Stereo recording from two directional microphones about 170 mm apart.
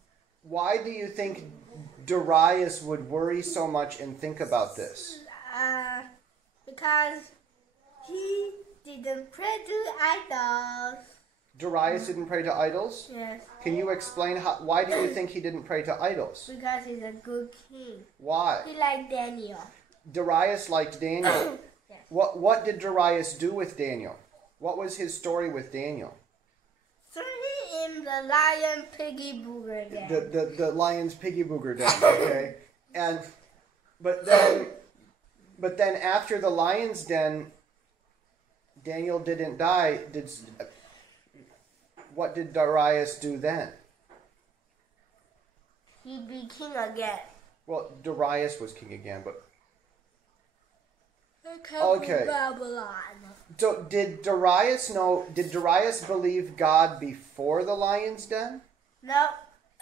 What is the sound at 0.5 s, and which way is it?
Speech, 5° right (ahead or behind).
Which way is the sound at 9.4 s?
25° left (ahead or behind).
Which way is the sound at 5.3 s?
25° left (ahead or behind).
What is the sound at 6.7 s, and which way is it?
Child singing, 30° left (ahead or behind).